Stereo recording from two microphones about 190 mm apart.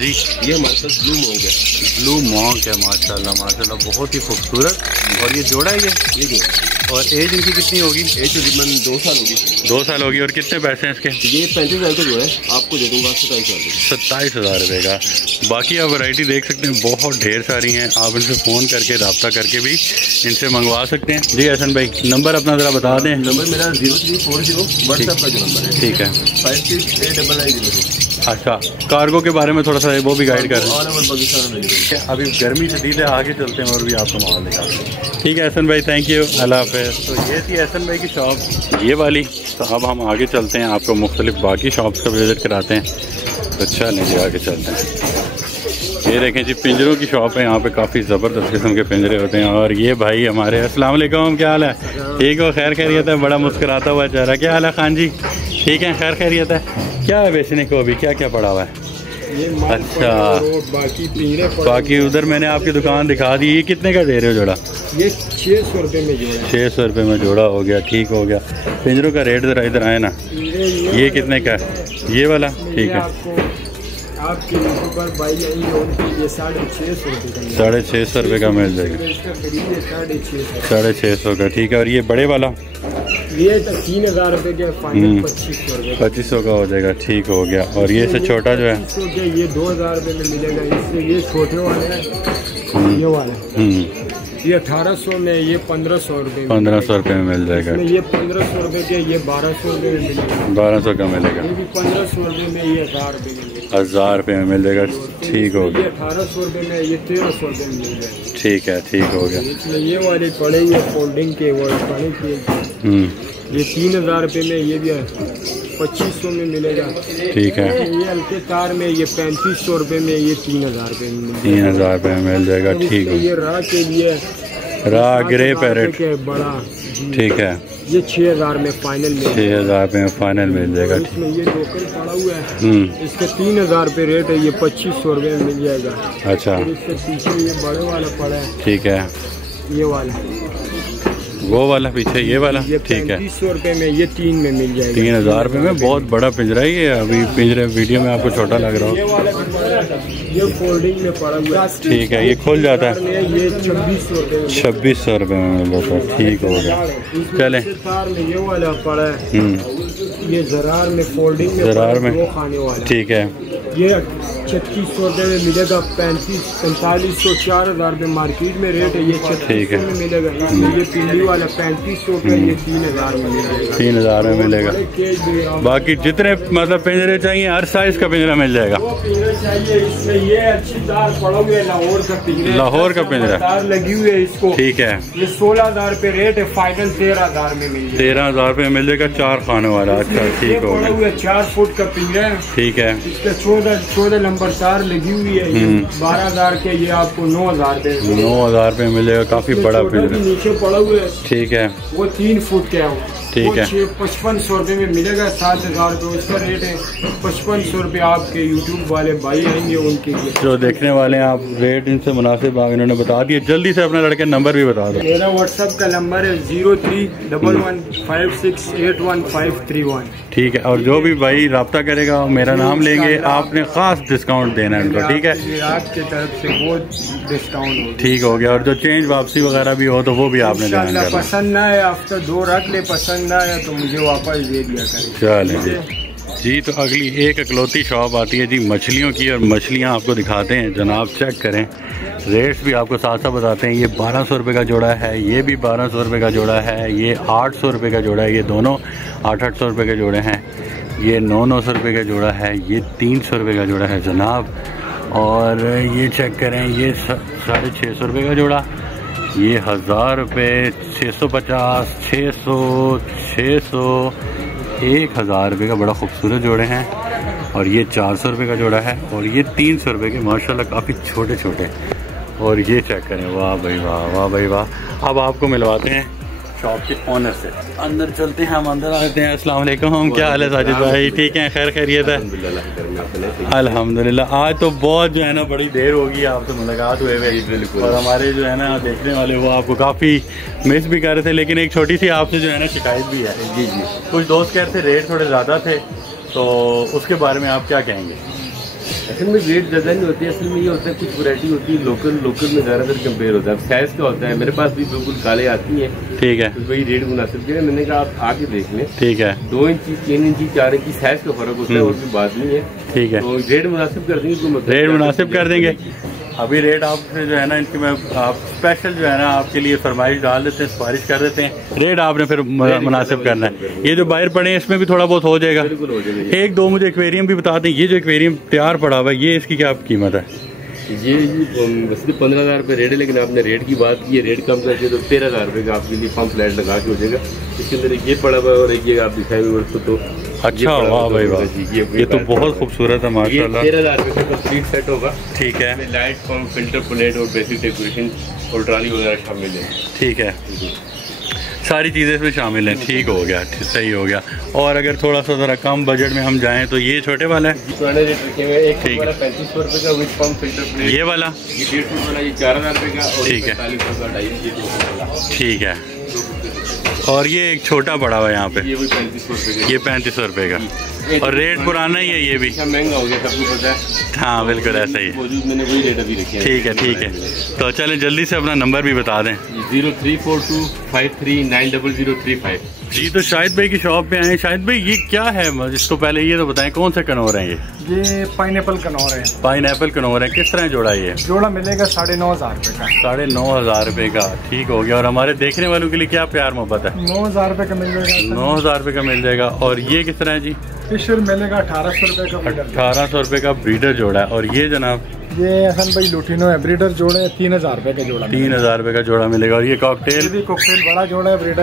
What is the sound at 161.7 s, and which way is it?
A man's voice, 5° left (ahead or behind).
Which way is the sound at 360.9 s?
10° left (ahead or behind).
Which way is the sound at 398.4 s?
15° left (ahead or behind).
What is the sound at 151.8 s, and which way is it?
Speech, 5° left (ahead or behind).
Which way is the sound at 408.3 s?
15° left (ahead or behind).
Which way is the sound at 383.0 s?
10° left (ahead or behind).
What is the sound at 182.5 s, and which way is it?
A man's voice, centre (ahead or behind).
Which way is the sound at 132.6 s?
5° right (ahead or behind).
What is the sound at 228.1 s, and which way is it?
Speech, 10° left (ahead or behind).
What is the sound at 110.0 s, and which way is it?
Speech, 45° left (ahead or behind).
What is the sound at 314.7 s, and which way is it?
A man's voice, 5° right (ahead or behind).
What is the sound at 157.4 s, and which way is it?
Speech, 5° left (ahead or behind).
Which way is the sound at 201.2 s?
5° left (ahead or behind).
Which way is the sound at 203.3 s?
Centre (ahead or behind).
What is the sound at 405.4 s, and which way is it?
Speech, 20° right (ahead or behind).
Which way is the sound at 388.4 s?
5° right (ahead or behind).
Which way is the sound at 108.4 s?
Centre (ahead or behind).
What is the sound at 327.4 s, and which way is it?
A man's voice, centre (ahead or behind).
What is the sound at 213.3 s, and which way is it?
Speech, 5° left (ahead or behind).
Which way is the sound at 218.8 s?
10° left (ahead or behind).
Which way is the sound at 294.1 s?
20° left (ahead or behind).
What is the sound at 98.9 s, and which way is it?
Speech, 55° left (ahead or behind).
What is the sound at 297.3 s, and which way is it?
Speech, 20° left (ahead or behind).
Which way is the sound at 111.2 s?
55° left (ahead or behind).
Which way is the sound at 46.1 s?
Centre (ahead or behind).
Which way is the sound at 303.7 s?
5° left (ahead or behind).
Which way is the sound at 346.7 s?
10° right (ahead or behind).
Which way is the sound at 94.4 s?
65° left (ahead or behind).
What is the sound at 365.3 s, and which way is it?
Speech, 5° left (ahead or behind).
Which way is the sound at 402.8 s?
5° left (ahead or behind).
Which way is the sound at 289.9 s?
Centre (ahead or behind).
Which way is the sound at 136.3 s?
5° right (ahead or behind).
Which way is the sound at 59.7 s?
Centre (ahead or behind).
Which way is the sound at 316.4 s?
15° left (ahead or behind).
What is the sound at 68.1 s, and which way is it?
Speech, 20° right (ahead or behind).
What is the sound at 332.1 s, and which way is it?
A man's voice, 60° left (ahead or behind).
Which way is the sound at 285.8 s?
15° left (ahead or behind).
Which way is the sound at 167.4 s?
20° left (ahead or behind).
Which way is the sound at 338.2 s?
20° left (ahead or behind).